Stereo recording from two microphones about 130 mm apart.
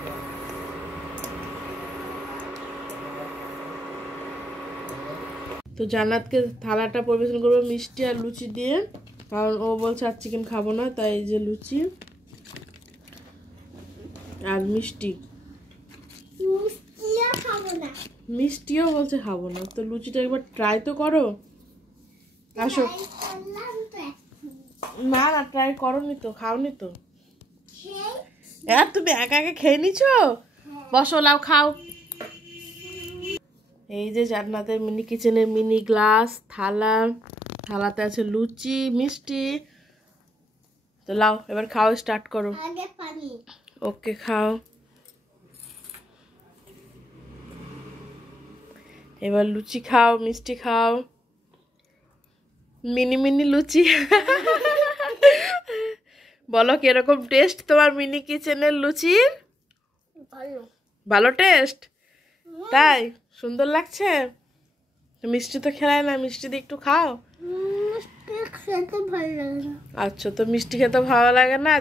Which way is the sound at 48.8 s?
5° right (ahead or behind).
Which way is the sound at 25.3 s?
25° left (ahead or behind).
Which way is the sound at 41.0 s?
Centre (ahead or behind).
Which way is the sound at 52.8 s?
Centre (ahead or behind).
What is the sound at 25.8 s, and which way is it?
Speech, 10° left (ahead or behind).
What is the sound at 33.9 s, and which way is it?
Speech, centre (ahead or behind).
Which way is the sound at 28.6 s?
10° right (ahead or behind).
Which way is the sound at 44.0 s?
Centre (ahead or behind).